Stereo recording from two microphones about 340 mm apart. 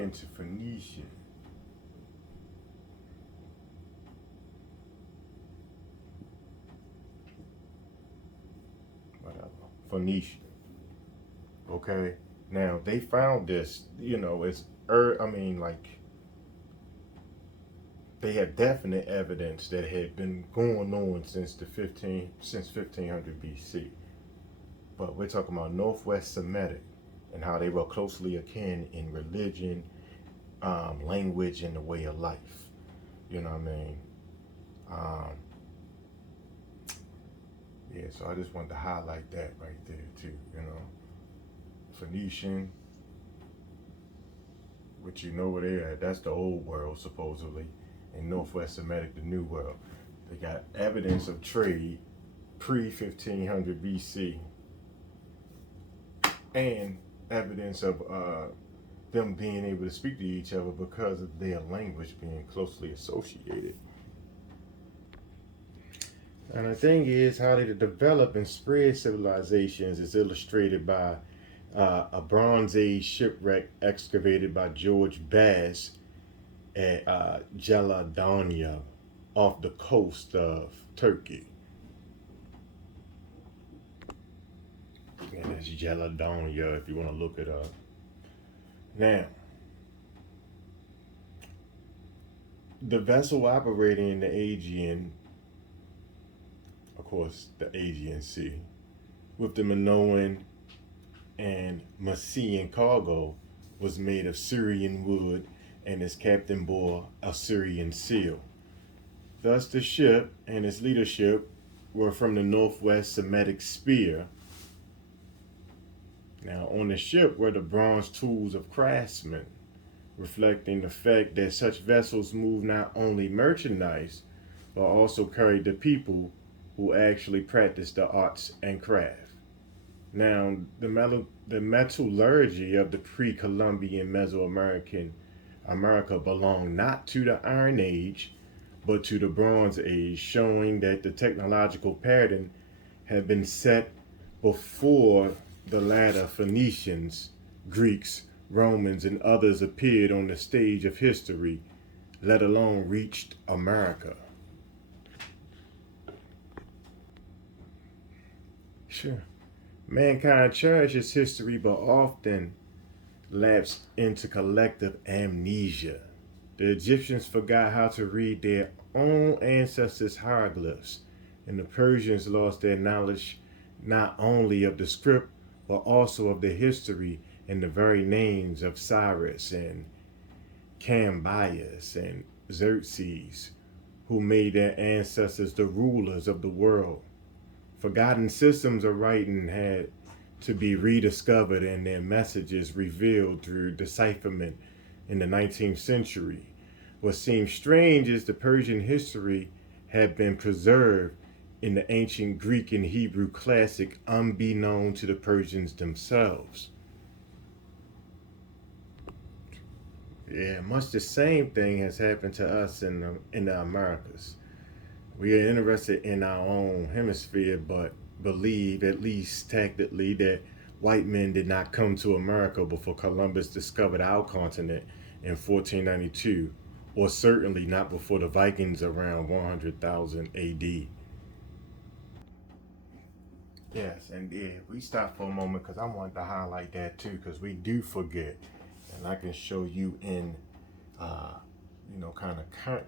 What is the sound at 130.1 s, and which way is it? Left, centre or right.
Speech, right.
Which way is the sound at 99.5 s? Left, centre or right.
Right.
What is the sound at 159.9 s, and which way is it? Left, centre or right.
Speech, right.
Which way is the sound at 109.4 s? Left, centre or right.
Right.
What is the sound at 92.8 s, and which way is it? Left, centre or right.
Speech, right.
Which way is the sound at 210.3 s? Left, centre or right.
Right.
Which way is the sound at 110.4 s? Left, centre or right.
Right.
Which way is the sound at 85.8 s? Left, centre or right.
Right.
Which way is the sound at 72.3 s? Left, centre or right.
Right.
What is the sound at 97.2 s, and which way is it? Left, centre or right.
Speech, right.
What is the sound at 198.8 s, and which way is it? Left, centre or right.
Speech, right.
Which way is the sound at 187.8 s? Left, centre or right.
Right.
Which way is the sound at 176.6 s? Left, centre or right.
Right.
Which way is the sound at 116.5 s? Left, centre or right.
Right.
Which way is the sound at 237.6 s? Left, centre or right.
Centre.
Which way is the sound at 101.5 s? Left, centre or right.
Right.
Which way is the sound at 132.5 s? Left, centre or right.
Right.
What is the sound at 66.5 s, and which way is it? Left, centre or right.
Speech, right.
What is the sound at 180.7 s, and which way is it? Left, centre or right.
Speech, right.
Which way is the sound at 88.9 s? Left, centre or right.
Right.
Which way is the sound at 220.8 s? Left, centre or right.
Right.